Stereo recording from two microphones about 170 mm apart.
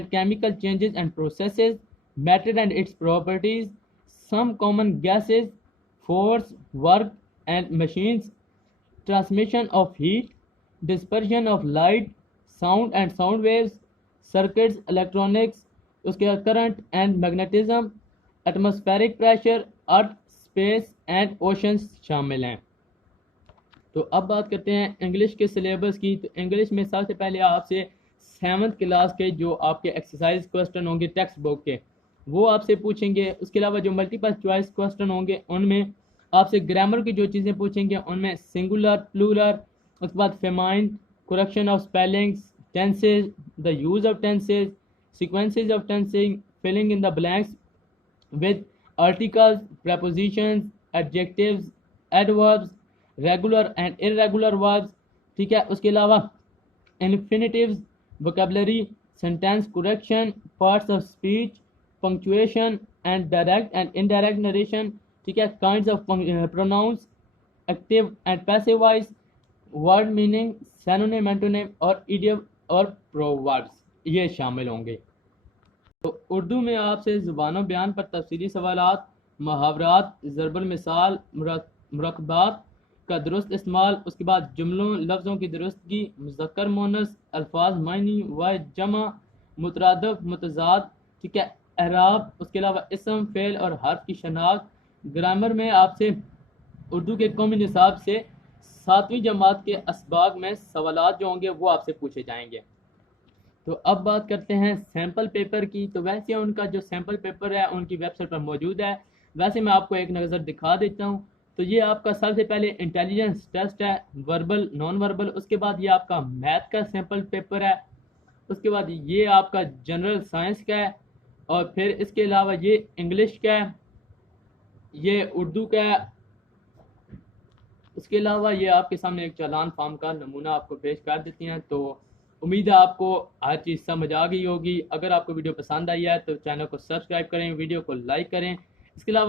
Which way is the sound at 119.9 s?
40° left (ahead or behind).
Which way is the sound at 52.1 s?
60° left (ahead or behind).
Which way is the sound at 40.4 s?
50° left (ahead or behind).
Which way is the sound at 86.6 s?
40° left (ahead or behind).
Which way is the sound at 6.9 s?
55° left (ahead or behind).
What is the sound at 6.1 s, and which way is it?
Speech, 55° left (ahead or behind).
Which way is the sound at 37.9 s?
40° left (ahead or behind).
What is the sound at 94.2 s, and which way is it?
Speech, 50° left (ahead or behind).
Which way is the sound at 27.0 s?
35° left (ahead or behind).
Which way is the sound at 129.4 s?
35° left (ahead or behind).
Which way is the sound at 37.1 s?
55° left (ahead or behind).